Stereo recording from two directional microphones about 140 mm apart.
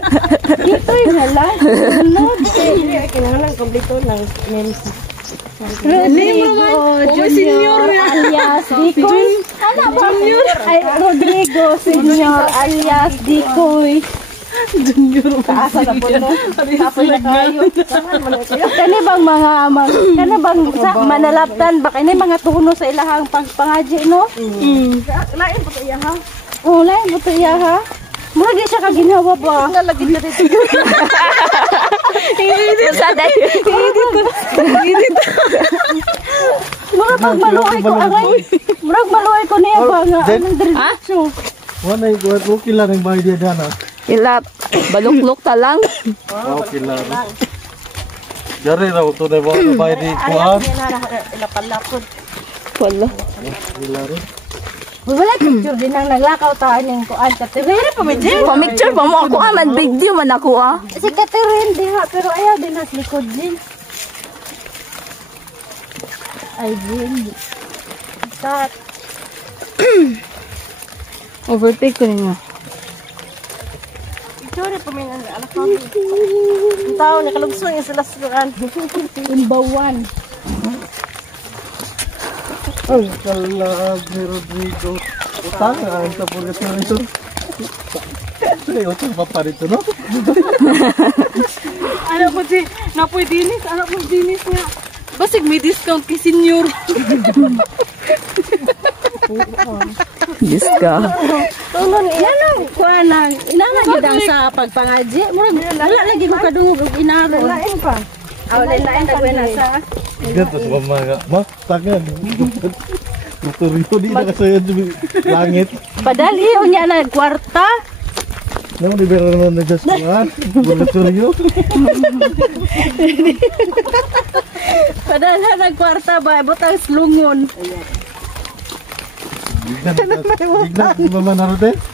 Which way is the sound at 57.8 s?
5° left (ahead or behind).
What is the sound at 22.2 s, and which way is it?
Speech, 25° left (ahead or behind).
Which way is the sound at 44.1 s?
15° right (ahead or behind).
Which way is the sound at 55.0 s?
15° right (ahead or behind).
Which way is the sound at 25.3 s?
15° left (ahead or behind).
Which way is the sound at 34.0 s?
15° left (ahead or behind).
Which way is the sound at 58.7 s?
10° right (ahead or behind).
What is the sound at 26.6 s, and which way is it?
Speech, 30° left (ahead or behind).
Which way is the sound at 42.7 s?
10° left (ahead or behind).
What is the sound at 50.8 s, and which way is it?
Speech, 5° left (ahead or behind).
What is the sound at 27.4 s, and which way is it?
Speech, 15° left (ahead or behind).